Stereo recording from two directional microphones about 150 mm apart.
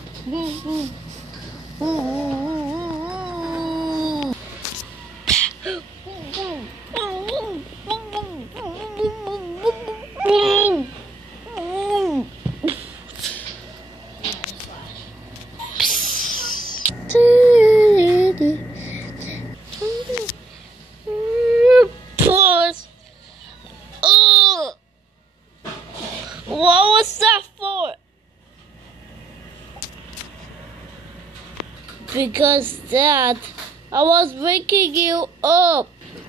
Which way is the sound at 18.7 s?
15° right (ahead or behind).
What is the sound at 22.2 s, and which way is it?
Music, 15° right (ahead or behind).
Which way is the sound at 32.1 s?
15° right (ahead or behind).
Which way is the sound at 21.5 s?
5° right (ahead or behind).